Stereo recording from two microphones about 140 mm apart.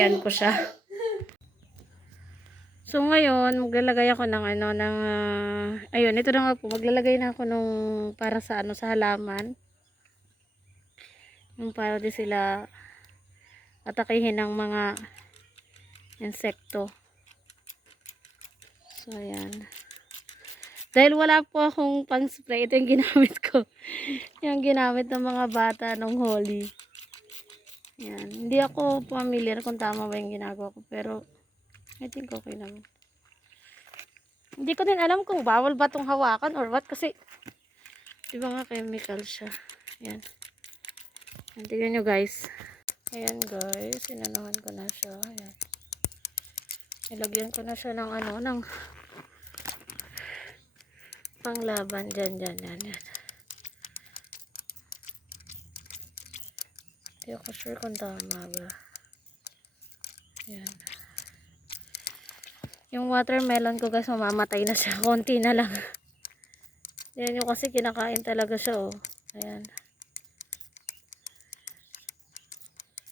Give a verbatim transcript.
Yan ko siya. So ngayon, maglalagay ako ng ano ng uh, ayun, ito na nga po, maglalagay na ako nung para sa ano sa halaman. Yung para di sila atakihin ng mga insekto. So ayan. Dahil wala po akong pang spray, ito yung ginamit ko. Yung ginamit ng mga bata nung Holy. Yan. Hindi ako familiar kung tama ba yung ginagawa ko, pero I think okay naman. Hindi ko din alam kung bawal ba itong hawakan or what, kasi di ba nga chemical siya. Yan. Yan, tignan nyo guys. Ayan guys, inanahan ko na siya. Ayan. Nilagyan ko na siya ng ano, ng panglaban. Dyan, dyan, dyan, dyan. Hindi ako sure kung tama ba. Ayan. Yung watermelon ko guys, mamamatay na siya. Konti na lang. Ayan yung kasi kinakain talaga siya, oh. Ayan.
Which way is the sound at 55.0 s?
60° left (ahead or behind).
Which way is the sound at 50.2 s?
Centre (ahead or behind).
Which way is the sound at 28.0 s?
10° left (ahead or behind).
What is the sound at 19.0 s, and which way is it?
Speech, 25° left (ahead or behind).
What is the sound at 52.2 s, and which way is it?
Speech, 15° left (ahead or behind).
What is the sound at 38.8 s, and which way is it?
Speech, centre (ahead or behind).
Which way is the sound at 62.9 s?
15° left (ahead or behind).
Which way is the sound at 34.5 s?
5° left (ahead or behind).